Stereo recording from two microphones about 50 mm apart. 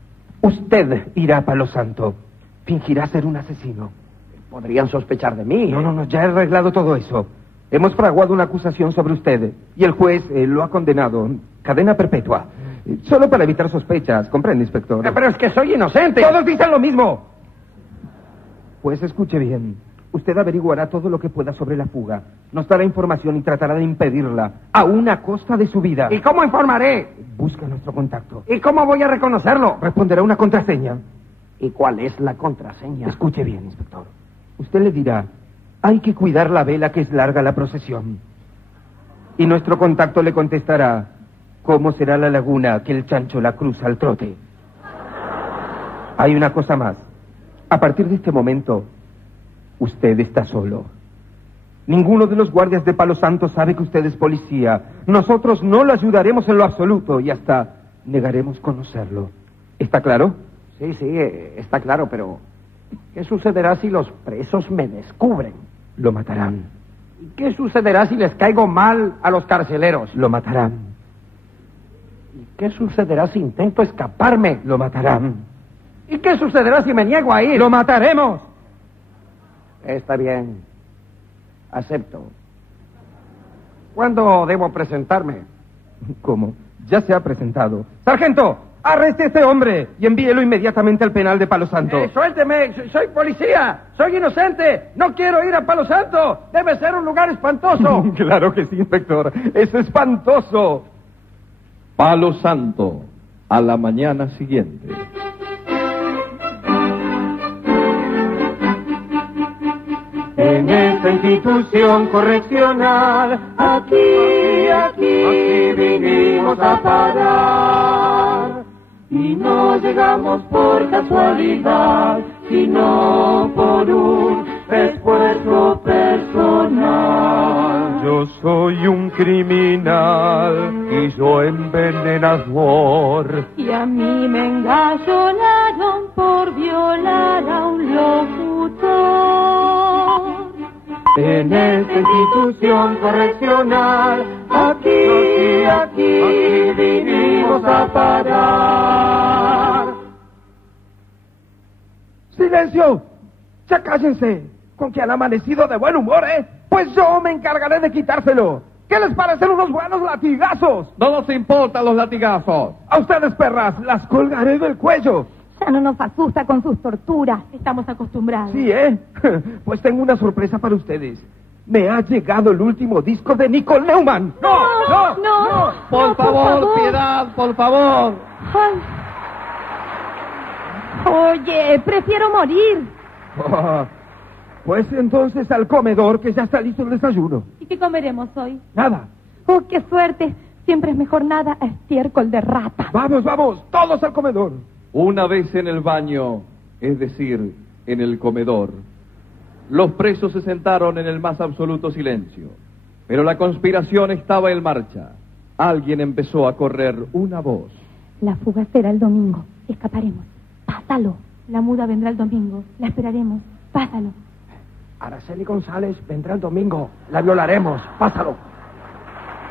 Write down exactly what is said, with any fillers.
Usted irá a Palo Santo. Fingirá ser un asesino. Podrían sospechar de mí. No, no, no, ya he arreglado todo eso. Hemos fraguado una acusación sobre usted y el juez eh, lo ha condenado. Cadena perpetua. Eh, solo para evitar sospechas, comprende, inspector. Eh, pero es que soy inocente. Todos dicen lo mismo. Pues escuche bien. Usted averiguará todo lo que pueda sobre la fuga. Nos dará información y tratará de impedirla, aún a costa de su vida. ¿Y cómo informaré? Busca nuestro contacto. ¿Y cómo voy a reconocerlo? Responderá una contraseña. ¿Y cuál es la contraseña? Escuche bien, inspector. Usted le dirá, hay que cuidar la vela que es larga la procesión. Y nuestro contacto le contestará, ¿cómo será la laguna que el chancho la cruza al trote? Hay una cosa más. A partir de este momento, usted está solo. Ninguno de los guardias de Palo Santo sabe que usted es policía. Nosotros no lo ayudaremos en lo absoluto y hasta negaremos conocerlo. ¿Está claro? Sí, sí, está claro, pero ¿qué sucederá si los presos me descubren? Lo matarán. ¿Y qué sucederá si les caigo mal a los carceleros? Lo matarán. ¿Y qué sucederá si intento escaparme? Lo matarán. ¿Y qué sucederá si me niego a ir? ¡Lo mataremos! Está bien. Acepto. ¿Cuándo debo presentarme? ¿Cómo? Ya se ha presentado. ¡Sargento! ¡Arreste a este hombre! Y envíelo inmediatamente al penal de Palo Santo. Eh, ¡Suélteme! ¡Soy policía! ¡Soy inocente! ¡No quiero ir a Palo Santo! ¡Debe ser un lugar espantoso! Claro que sí, inspector. ¡Es espantoso! Palo Santo. A la mañana siguiente. En esta institución correccional, aquí, aquí, aquí vinimos a parar. Y no llegamos por casualidad, sino por un esfuerzo personal. Yo soy un criminal y yo envenenador. Y a mí me engañaron por violar a un locutor. En esta institución correccional, aquí, aquí, aquí vinimos a parar. ¡Silencio! ¡Ya cállense! Con que han amanecido de buen humor, ¿eh? Pues yo me encargaré de quitárselo. ¿Qué les parecen unos buenos latigazos? No nos importan los latigazos. A ustedes, perras, las colgaré del cuello. Ya no nos asusta con sus torturas. Estamos acostumbrados. Sí, ¿eh? Pues tengo una sorpresa para ustedes. Me ha llegado el último disco de Nicole Neumann. ¡No! ¡No! ¡No! no. Por, no, favor, por favor, Piedad, por favor. Ay. Oye, prefiero morir. Oh, pues entonces al comedor, que ya está listo el desayuno. ¿Y qué comeremos hoy? Nada. Oh, qué suerte. Siempre es mejor nada a estiércol de rata. Vamos, vamos, todos al comedor. Una vez en el baño, es decir, en el comedor, los presos se sentaron en el más absoluto silencio. Pero la conspiración estaba en marcha. Alguien empezó a correr una voz. La fuga será el domingo. Escaparemos. Pásalo. La muda vendrá el domingo. La esperaremos. Pásalo. Araceli González vendrá el domingo. La violaremos. Pásalo.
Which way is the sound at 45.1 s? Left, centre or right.
Right.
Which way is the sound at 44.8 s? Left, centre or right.
Right.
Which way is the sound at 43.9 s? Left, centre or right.
Right.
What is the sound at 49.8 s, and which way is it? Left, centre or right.
A man's voice, right.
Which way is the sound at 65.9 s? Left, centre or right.
Right.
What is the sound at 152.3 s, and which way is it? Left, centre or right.
A man's voice, right.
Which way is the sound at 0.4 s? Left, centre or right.
Right.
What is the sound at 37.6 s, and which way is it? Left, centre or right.
A man's voice, right.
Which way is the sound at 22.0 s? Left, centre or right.
Right.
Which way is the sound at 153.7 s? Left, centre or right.
Right.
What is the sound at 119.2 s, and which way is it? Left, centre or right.
A capella, right.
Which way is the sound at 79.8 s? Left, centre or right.
Right.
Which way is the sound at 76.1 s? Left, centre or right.
Right.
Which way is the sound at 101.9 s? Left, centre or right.
Right.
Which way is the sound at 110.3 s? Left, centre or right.
Right.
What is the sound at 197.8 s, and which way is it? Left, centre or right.
A man's voice, right.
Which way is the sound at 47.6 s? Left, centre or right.
Right.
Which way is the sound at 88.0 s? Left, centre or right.
Right.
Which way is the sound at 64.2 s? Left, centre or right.
Right.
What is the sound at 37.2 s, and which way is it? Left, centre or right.
A man's voice, right.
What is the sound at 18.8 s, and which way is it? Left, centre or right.
A man's voice, right.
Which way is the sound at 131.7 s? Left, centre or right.
Right.